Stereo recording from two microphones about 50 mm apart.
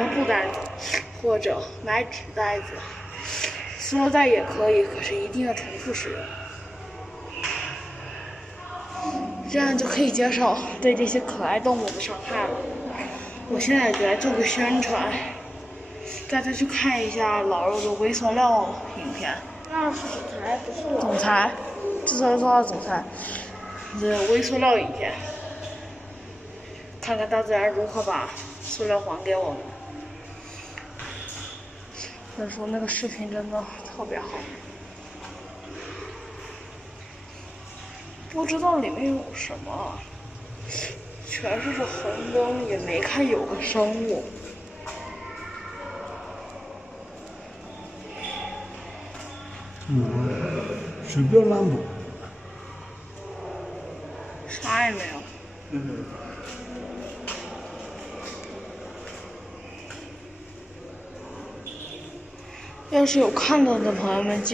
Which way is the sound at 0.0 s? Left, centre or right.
Centre.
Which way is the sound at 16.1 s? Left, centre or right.
Centre.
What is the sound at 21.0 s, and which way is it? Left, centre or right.
A woman's voice, centre.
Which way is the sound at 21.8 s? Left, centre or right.
Left.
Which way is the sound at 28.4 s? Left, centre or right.
Centre.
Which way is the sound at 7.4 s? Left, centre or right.
Centre.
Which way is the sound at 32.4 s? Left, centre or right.
Centre.